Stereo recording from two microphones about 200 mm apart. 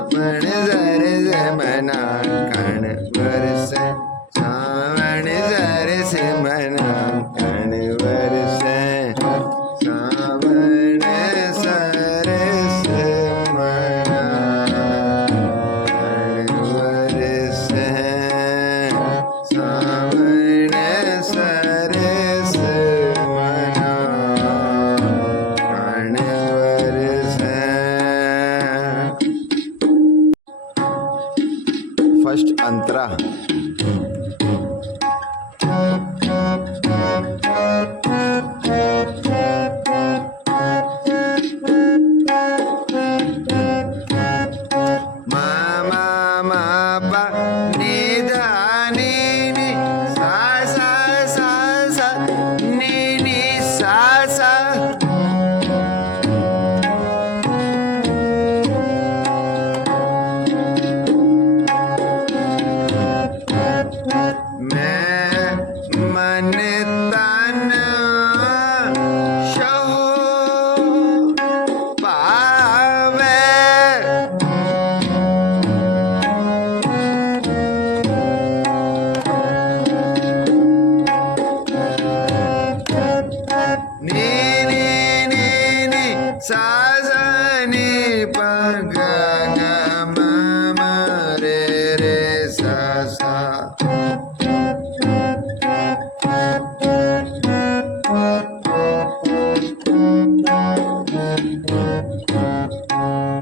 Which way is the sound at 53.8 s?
60° left (ahead or behind).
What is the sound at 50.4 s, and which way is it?
Music, 55° left (ahead or behind).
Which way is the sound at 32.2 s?
25° left (ahead or behind).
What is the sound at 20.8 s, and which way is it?
Music, 55° left (ahead or behind).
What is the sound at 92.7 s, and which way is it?
Mantra, 55° left (ahead or behind).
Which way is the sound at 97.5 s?
10° left (ahead or behind).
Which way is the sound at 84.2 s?
55° left (ahead or behind).